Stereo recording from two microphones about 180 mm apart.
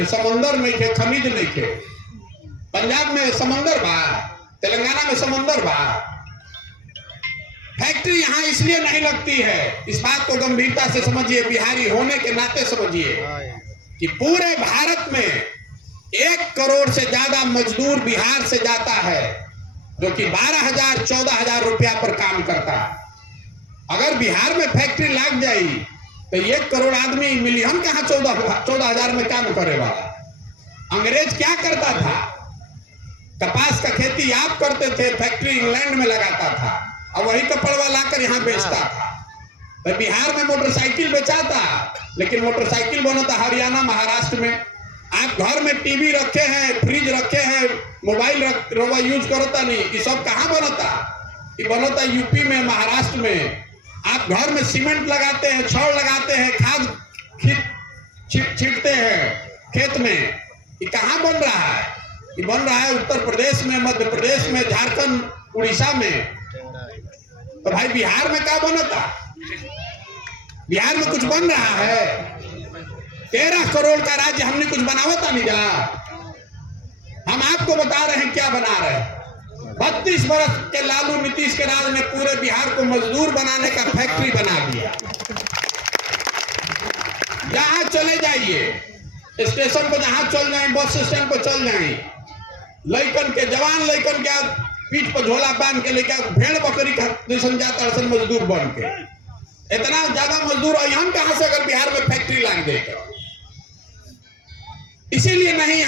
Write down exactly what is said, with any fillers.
समंदर नहीं थे, खनिज नहीं थे। पंजाब में समंदर बा, तेलंगाना में समंदर बा। फैक्ट्री यहाँ इसलिए नहीं लगती है, इस बात को गंभीरता से समझिए, बिहारी होने के नाते समझिए कि पूरे भारत में एक करोड़ से ज्यादा मजदूर बिहार से जाता है, जो कि बारह हजार चौदह हजार रुपया पर काम करता है। अगर बिहार में फैक्ट्री लग जाए तो एक करोड़ आदमी मिलियन कहाँ चौदह चौदह हजार में काम करेगा। अंग्रेज क्या करता था, कपास का खेती आप करते थे, फैक्ट्री इंग्लैंड में लगाता था और वही कपड़वा लाकर यहाँ बेचता था। तो बिहार में मोटरसाइकिल बेचाता, लेकिन मोटरसाइकिल बना था हरियाणा महाराष्ट्र में। आप घर में टीवी रखे हैं, फ्रिज रखे हैं, मोबाइल रख यूज करता नहीं, ये सब कहाँ बनता? ये बनता यूपी में, महाराष्ट्र में। आप घर में सीमेंट लगाते हैं, छड़ लगाते हैं, खाद छींटते हैं खेत में, ये कहाँ बन रहा है? ये बन रहा है उत्तर प्रदेश में, मध्य प्रदेश में, झारखंड, उड़ीसा में। तो भाई बिहार में क्या बनता? बिहार में कुछ बन रहा है? तेरह करोड़ का राज्य हमने कुछ बनावता नहीं जा। हम आपको बता रहे हैं क्या बना रहे हैं। बत्तीस वर्ष के लालू नीतीश के राज ने पूरे बिहार को मजदूर बनाने का फैक्ट्री बना दिया। जहां चले जाइए, स्टेशन पर जहां चल जाए, बस स्टैंड पर चल जाए, लइकन के, जवान लइकन के पीठ पर झोला बांध के लेकर भेड़ बकरी का जैसन जाता है मजदूर बन के। इतना ज्यादा मजदूर और हम कहां से अगर बिहार में फैक्ट्री लग देगा? इसीलिए नहीं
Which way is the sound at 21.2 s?
60° right (ahead or behind).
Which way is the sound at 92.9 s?
55° right (ahead or behind).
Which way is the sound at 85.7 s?
30° left (ahead or behind).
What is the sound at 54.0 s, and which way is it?
A man's voice, 55° right (ahead or behind).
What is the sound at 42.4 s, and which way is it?
A man's voice, 60° right (ahead or behind).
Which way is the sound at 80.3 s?
55° right (ahead or behind).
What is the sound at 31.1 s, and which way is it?
Speech, 60° right (ahead or behind).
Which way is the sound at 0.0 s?
60° right (ahead or behind).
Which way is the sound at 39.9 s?
60° right (ahead or behind).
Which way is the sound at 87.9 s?
60° right (ahead or behind).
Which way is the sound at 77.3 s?
55° right (ahead or behind).